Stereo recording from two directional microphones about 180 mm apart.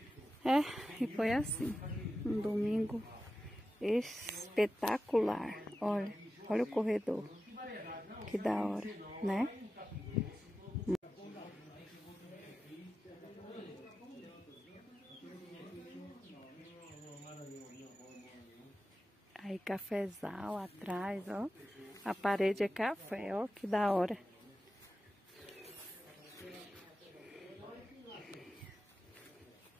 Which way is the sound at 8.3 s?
5° right (ahead or behind).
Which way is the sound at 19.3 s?
Centre (ahead or behind).